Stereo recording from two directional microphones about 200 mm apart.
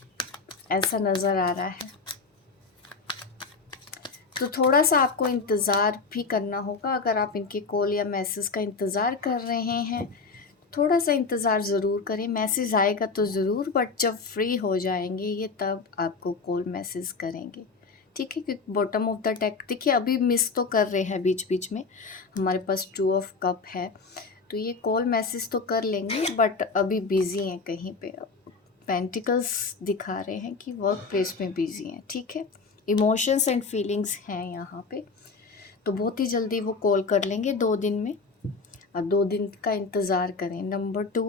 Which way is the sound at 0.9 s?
45° left (ahead or behind).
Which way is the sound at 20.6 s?
45° left (ahead or behind).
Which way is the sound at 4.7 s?
50° left (ahead or behind).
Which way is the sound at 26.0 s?
30° left (ahead or behind).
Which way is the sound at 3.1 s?
25° left (ahead or behind).